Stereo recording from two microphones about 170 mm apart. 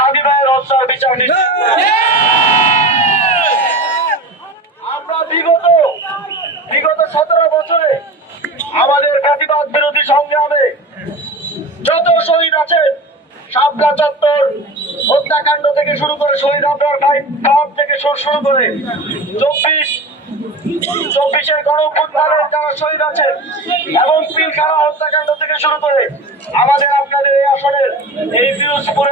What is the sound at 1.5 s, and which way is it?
Speech, 35° left (ahead or behind).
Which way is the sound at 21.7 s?
35° left (ahead or behind).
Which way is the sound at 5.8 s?
25° left (ahead or behind).